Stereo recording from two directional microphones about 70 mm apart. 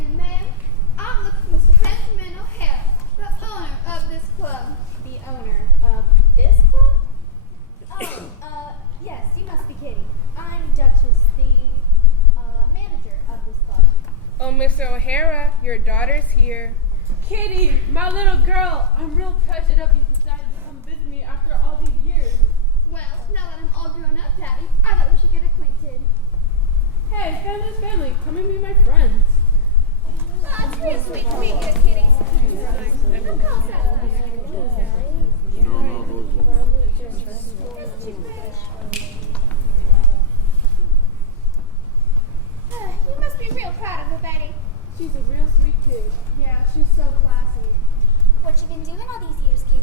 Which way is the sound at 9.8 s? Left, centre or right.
Left.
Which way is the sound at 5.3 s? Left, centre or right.
Left.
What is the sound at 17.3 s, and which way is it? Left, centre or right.
Speech, right.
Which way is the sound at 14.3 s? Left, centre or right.
Centre.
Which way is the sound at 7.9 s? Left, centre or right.
Left.